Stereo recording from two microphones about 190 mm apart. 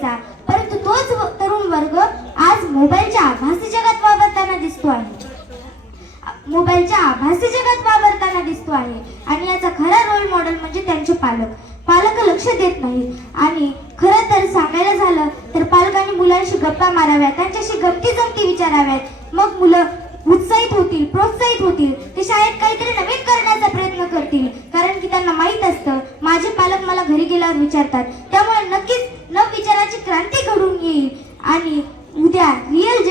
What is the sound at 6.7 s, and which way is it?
A child's voice, 15° left (ahead or behind).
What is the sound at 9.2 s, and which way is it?
A woman's voice, 15° left (ahead or behind).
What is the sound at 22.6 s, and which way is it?
Speech, 15° left (ahead or behind).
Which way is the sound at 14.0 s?
15° left (ahead or behind).